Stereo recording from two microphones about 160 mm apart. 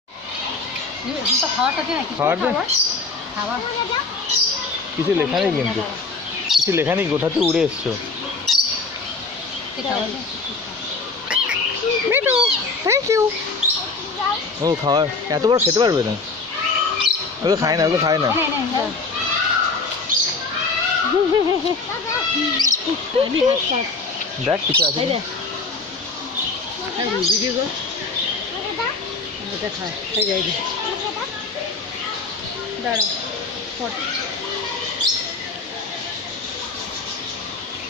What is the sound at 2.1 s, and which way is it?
Speech, 10° right (ahead or behind).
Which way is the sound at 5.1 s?
5° right (ahead or behind).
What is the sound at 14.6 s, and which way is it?
Speech, 25° right (ahead or behind).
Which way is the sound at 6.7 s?
15° right (ahead or behind).